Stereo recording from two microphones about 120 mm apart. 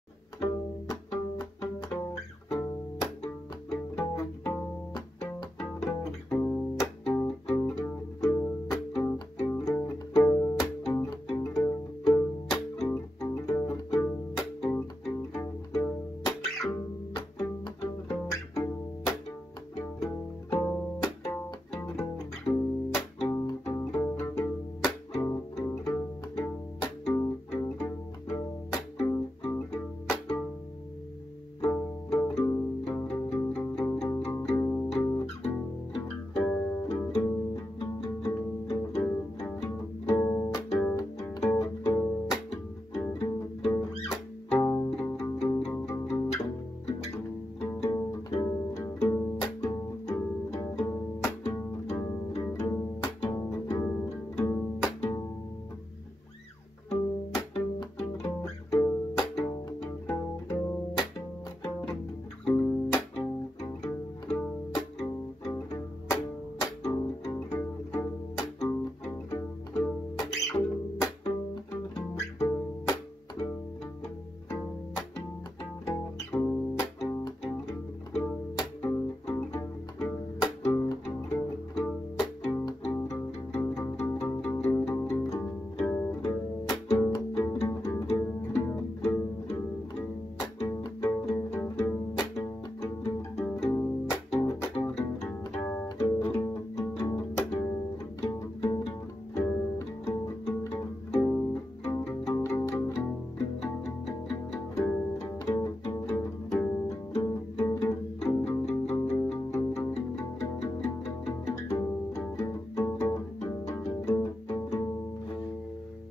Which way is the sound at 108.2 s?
65° left (ahead or behind).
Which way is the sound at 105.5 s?
25° left (ahead or behind).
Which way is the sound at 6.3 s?
15° left (ahead or behind).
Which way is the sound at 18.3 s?
30° left (ahead or behind).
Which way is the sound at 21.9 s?
35° left (ahead or behind).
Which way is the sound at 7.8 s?
25° left (ahead or behind).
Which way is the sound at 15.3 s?
30° left (ahead or behind).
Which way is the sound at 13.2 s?
30° left (ahead or behind).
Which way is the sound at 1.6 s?
30° left (ahead or behind).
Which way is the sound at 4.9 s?
35° left (ahead or behind).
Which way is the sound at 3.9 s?
30° left (ahead or behind).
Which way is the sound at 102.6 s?
25° left (ahead or behind).